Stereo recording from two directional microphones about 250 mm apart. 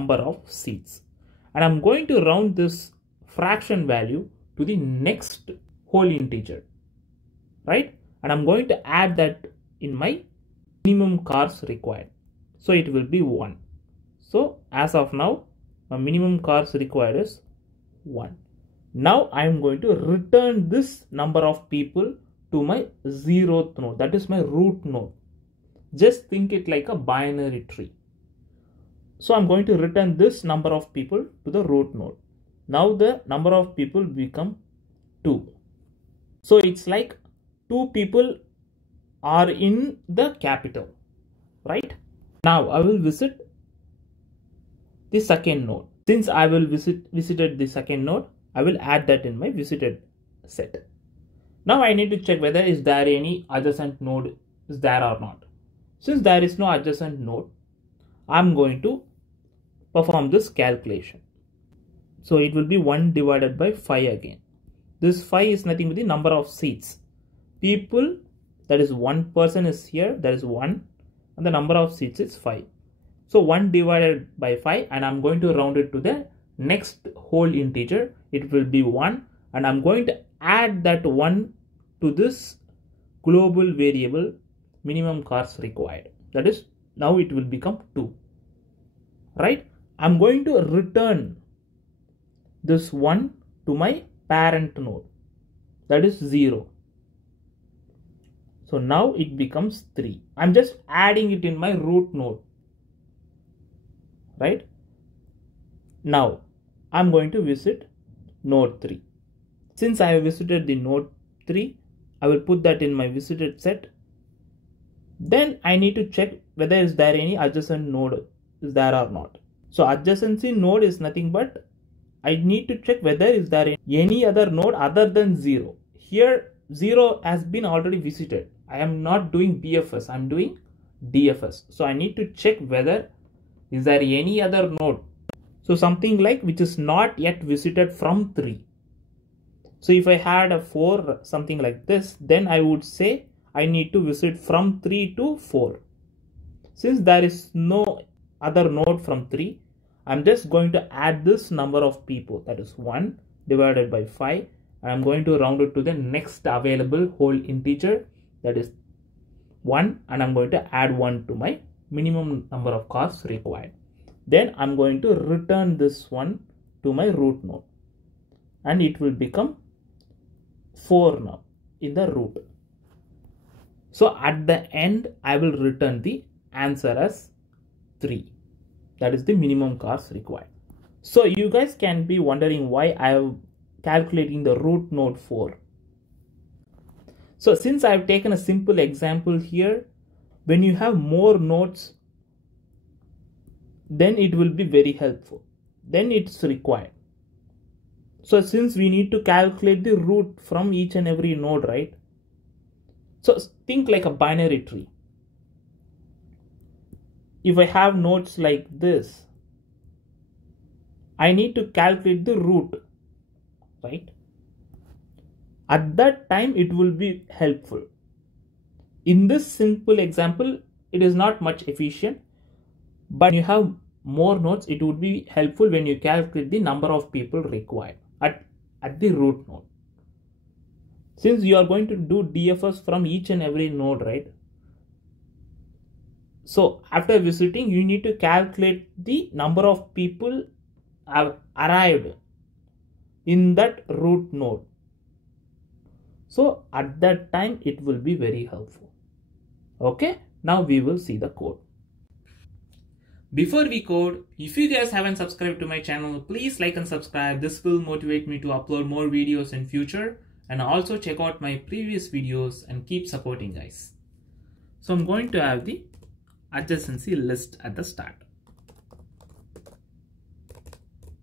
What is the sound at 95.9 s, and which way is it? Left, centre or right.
Speech, centre.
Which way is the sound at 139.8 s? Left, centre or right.
Centre.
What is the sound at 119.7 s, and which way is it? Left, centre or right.
Speech, centre.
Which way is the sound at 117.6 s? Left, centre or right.
Centre.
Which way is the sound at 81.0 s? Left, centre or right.
Centre.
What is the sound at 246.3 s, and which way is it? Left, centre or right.
Speech, centre.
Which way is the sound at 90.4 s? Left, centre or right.
Centre.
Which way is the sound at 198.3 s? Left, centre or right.
Centre.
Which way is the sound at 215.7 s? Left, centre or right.
Centre.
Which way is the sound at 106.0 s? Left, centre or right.
Centre.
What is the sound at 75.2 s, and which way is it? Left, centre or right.
Speech, centre.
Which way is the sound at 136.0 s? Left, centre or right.
Centre.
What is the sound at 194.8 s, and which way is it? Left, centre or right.
Speech, centre.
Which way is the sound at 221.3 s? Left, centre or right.
Centre.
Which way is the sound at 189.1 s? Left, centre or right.
Centre.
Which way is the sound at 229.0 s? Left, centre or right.
Centre.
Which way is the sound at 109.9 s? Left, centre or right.
Centre.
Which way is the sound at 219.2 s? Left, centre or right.
Centre.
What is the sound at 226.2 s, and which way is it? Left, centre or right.
Speech, centre.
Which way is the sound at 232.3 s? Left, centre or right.
Centre.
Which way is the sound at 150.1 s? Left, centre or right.
Centre.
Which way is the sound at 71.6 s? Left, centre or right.
Centre.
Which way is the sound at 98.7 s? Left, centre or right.
Centre.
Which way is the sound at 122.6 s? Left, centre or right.
Centre.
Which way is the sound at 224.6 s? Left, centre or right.
Centre.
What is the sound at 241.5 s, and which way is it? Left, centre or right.
Speech, centre.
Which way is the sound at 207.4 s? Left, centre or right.
Centre.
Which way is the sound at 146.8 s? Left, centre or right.
Centre.